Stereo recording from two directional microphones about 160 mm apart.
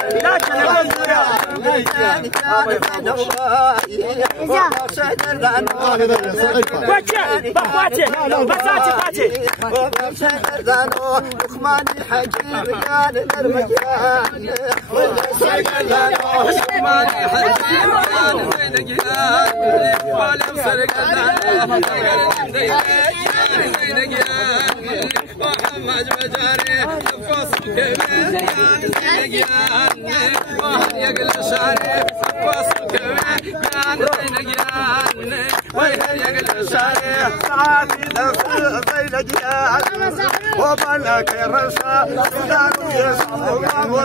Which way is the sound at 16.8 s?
20° right (ahead or behind).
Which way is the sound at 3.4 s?
30° right (ahead or behind).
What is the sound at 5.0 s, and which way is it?
Speech, 30° right (ahead or behind).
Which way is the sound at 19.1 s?
20° right (ahead or behind).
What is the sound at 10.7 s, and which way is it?
Speech, 20° right (ahead or behind).